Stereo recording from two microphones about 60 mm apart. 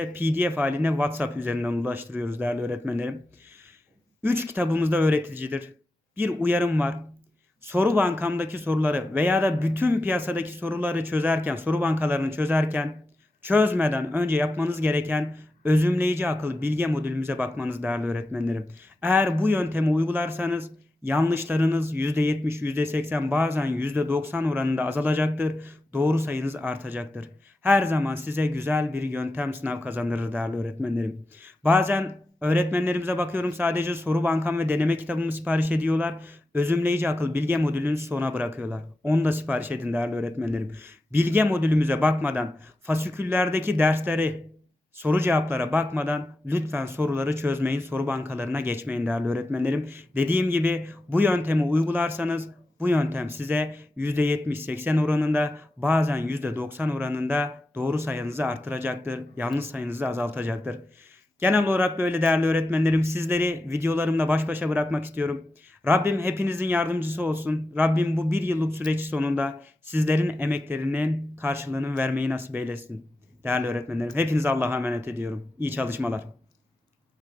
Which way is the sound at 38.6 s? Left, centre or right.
Right.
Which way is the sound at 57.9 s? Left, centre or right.
Right.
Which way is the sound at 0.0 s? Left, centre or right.
Right.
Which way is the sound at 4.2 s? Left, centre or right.
Right.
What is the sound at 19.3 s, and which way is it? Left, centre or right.
A man's voice, right.